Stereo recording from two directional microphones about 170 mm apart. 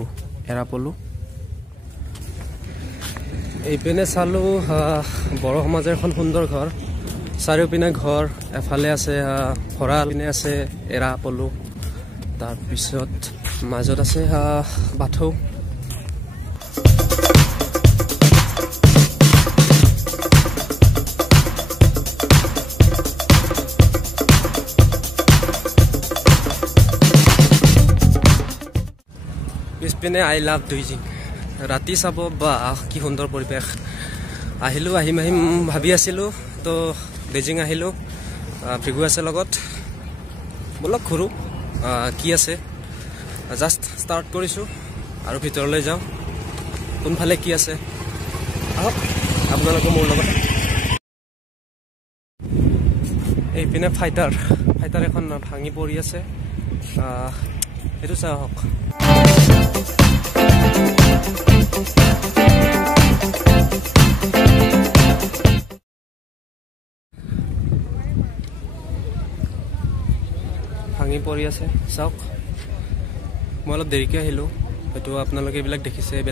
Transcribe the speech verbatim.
এৰা পলু এইপিনে চালো বড় সমাজৰ এখন সুন্দৰ ঘৰ চাৰিওপিনে ঘৰ এফালে আছে ভঁৰাল পিনে আছে এৰা পলু তাৰ পিছত মাজত আছে বাথৌ পিছপিনে আই লাভ দুইজিং ৰাতি চাব বা কি সুন্দৰ পৰিৱেশ আহিলো আহিম আহিম ভাবি আছিলো তো বেজিং আহিলো ভিগু আছে লগত বলক ঘুৰু কি আছে জাস্ট ষ্টাৰ্ট কৰিছো আৰু ভিতৰলৈ যাওঁ কোনফালে কি আছে আহক আপোনালোকে মোৰ লগত এইপিনে ফাইটাৰ ফাইটাৰ এখন ভাঙি পৰি আছে এইটো চাওক ভাঙি পৰি আছে চাওক মই অলপ দেৰিকৈ আহিলো হয়তো আপোনালোকে এইবিলাক দেখিছে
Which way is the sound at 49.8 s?
45° left (ahead or behind).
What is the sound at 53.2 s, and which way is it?
Speech, centre (ahead or behind).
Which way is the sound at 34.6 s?
5° right (ahead or behind).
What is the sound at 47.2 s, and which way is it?
Speech, 5° right (ahead or behind).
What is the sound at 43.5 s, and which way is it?
Speech, 5° right (ahead or behind).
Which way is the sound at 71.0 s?
10° left (ahead or behind).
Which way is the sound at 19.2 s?
Centre (ahead or behind).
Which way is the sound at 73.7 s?
5° left (ahead or behind).